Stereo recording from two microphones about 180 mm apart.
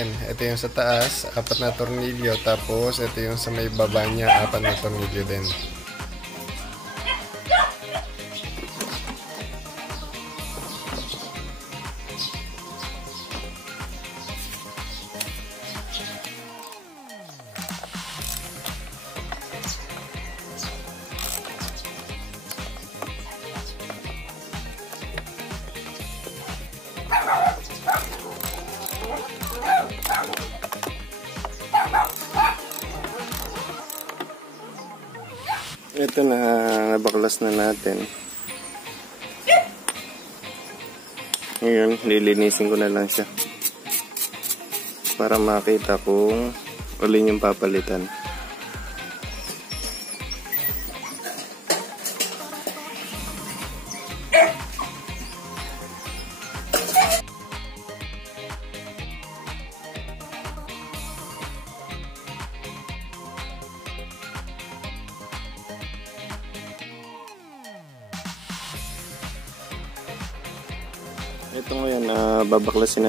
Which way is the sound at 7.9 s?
Centre (ahead or behind).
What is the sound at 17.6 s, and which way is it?
Music, centre (ahead or behind).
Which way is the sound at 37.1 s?
25° right (ahead or behind).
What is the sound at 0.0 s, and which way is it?
Speech, centre (ahead or behind).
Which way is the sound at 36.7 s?
10° right (ahead or behind).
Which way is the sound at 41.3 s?
5° right (ahead or behind).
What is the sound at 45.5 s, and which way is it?
Speech, 15° right (ahead or behind).